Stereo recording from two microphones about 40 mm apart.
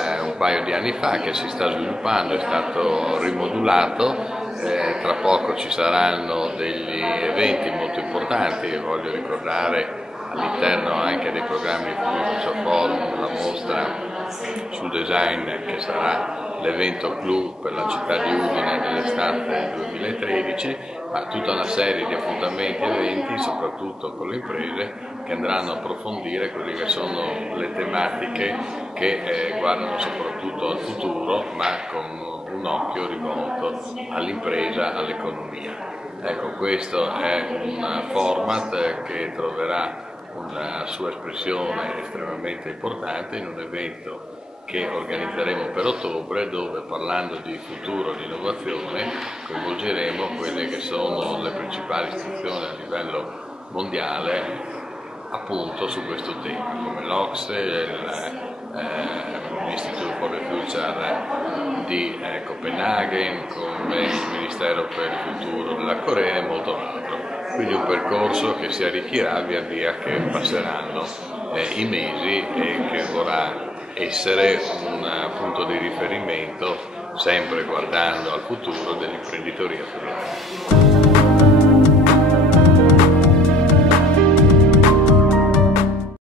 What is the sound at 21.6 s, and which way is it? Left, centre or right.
A man's voice, right.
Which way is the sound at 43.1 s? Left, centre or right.
Right.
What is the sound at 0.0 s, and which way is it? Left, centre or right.
A man's voice, centre.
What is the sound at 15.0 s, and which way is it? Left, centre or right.
A man's voice, centre.